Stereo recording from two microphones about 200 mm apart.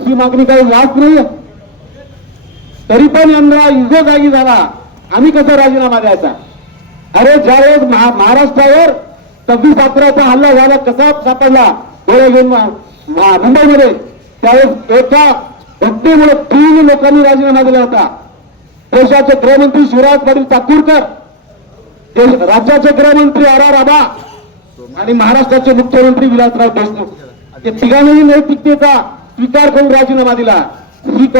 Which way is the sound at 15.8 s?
60° right (ahead or behind).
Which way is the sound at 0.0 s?
60° right (ahead or behind).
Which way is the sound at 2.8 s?
60° right (ahead or behind).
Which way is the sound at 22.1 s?
60° right (ahead or behind).